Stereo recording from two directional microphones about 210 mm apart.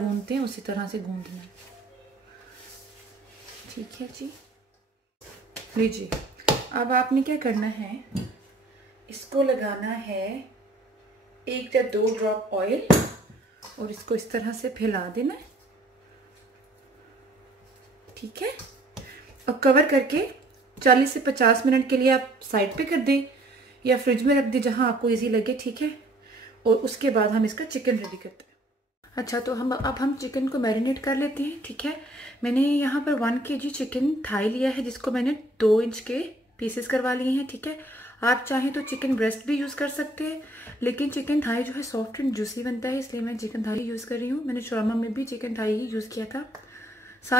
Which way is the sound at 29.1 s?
15° left (ahead or behind).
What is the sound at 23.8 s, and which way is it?
A woman's voice, 50° right (ahead or behind).